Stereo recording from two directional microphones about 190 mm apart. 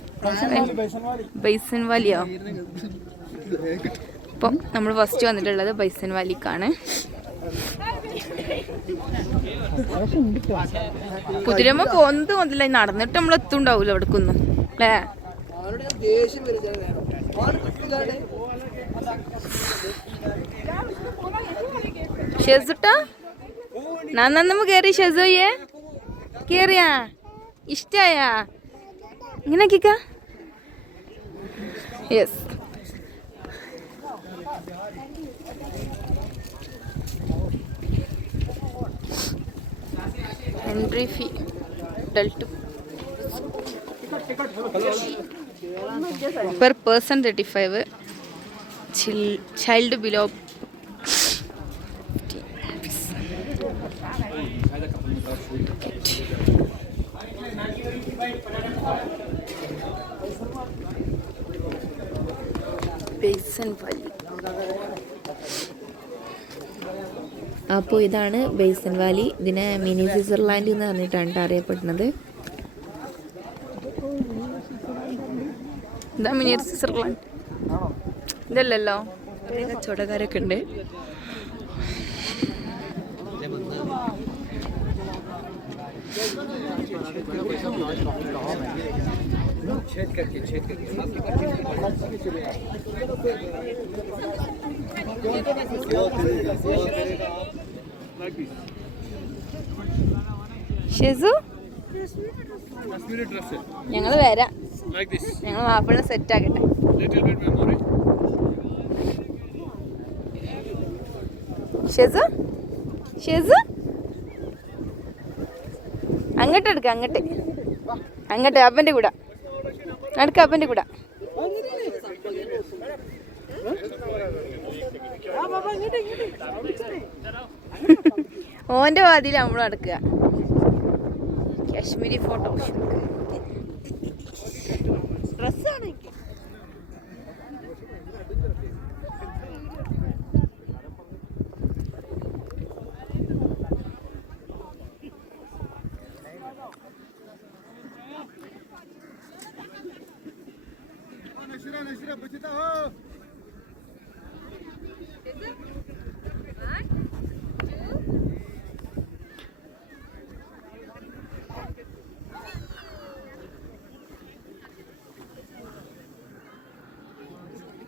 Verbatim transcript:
Bison വാലിയോ? അപ്പം നമ്മൾ first വന്നിട്ടുള്ളത് ബൈസൺ വാലിക്കാണ്. കുതിരമ്മ പോകുന്നത് കൊണ്ടല്ല, നടന്നിട്ട് നമ്മൾ എത്തുണ്ടാവൂല്ലോ അവിടേക്കൊന്നും അല്ലേ? ഷെസുട്ടാ നന്നമ്മ കേറി. ഷെസോയെ കേറിയാ? ഇഷ്ടായാ? ഇങ്ങനെ കേക്ക? Yes. Entry fee delta per person thirty five. Child below bison Valley. അപ്പോൾ ഇതാണ് ബൈസൺ വാലി. ഇതിനെ മിനി സ്വിറ്റ്സർലാൻഡ് എന്ന് പറഞ്ഞിട്ടാണ് അറിയപ്പെടുന്നത്. ഇതാ മിനി സ്വിറ്റ്സർലാൻഡ്. ഇതല്ലല്ലോ. കച്ചവടക്കാരൊക്കെ ഉണ്ട്. ഷെസു ഞങ്ങൾ വരാം. ഞങ്ങൾ മാപ്പിള സെറ്റ് ആക്കട്ടെ. ഷെസു ഷെസു അങ്ങോട്ട് എടുക്ക. അങ്ങോട്ട് അങ്ങോട്ട് അപ്പൻ്റെ കൂടെ നടക്ക. അപ്പൻ്റെ കൂടെ ഓൻ്റെ വാതിൽ നമ്മൾ നടക്കുക. കാശ്മീരി ഫോട്ടോ ഡ്രസ്സാണ്.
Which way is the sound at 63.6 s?
20° left (ahead or behind).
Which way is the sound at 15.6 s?
25° left (ahead or behind).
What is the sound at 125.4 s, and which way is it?
Speech, 10° left (ahead or behind).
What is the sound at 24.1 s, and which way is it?
Speech, centre (ahead or behind).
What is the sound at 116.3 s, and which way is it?
Speech, 10° left (ahead or behind).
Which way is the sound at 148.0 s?
35° right (ahead or behind).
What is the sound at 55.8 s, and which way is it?
Vehicle, 30° left (ahead or behind).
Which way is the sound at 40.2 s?
20° left (ahead or behind).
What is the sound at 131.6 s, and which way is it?
Speech, 20° left (ahead or behind).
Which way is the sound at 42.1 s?
20° left (ahead or behind).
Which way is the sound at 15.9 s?
30° left (ahead or behind).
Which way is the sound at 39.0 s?
25° left (ahead or behind).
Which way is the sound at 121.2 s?
35° left (ahead or behind).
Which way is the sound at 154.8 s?
55° right (ahead or behind).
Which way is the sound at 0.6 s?
30° left (ahead or behind).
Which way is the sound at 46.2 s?
25° left (ahead or behind).